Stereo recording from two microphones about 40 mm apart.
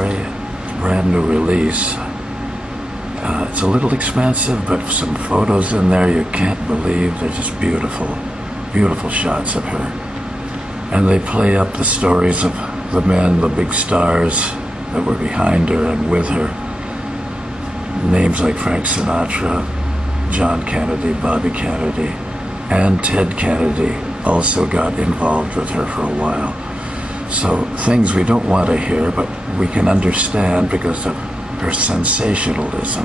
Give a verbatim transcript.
Brand new release. Uh, it's a little expensive, but some photos in there you can't believe. They're just beautiful, beautiful shots of her. And they play up the stories of the men, the big stars that were behind her and with her. Names like Frank Sinatra, John Kennedy, Bobby Kennedy, and Ted Kennedy also got involved with her for a while. So things we don't want to hear, but we can understand because of her sensationalism.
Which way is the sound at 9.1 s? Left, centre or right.
Right.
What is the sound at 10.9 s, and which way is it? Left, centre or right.
Speech, right.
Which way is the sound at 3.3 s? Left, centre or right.
Right.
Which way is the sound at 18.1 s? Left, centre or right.
Right.